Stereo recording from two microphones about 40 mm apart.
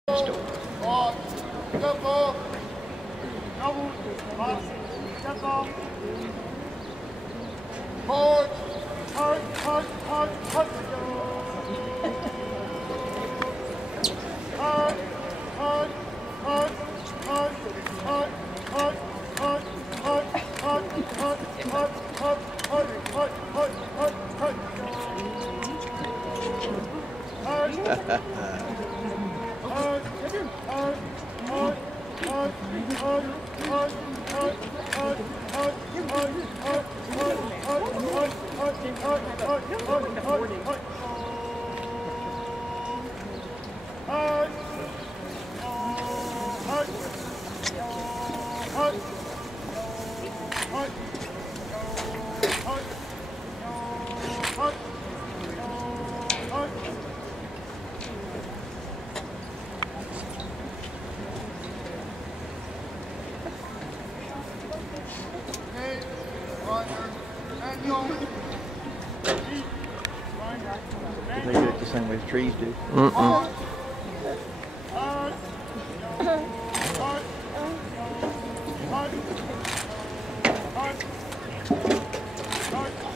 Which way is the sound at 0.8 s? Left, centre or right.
Centre.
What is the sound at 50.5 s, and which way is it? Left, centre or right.
Vehicle, centre.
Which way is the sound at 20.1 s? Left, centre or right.
Centre.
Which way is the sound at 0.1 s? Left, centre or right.
Right.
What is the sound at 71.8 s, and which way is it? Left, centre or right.
Speech, right.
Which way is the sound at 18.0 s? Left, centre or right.
Centre.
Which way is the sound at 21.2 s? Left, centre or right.
Centre.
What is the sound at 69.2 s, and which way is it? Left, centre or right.
Vehicle, right.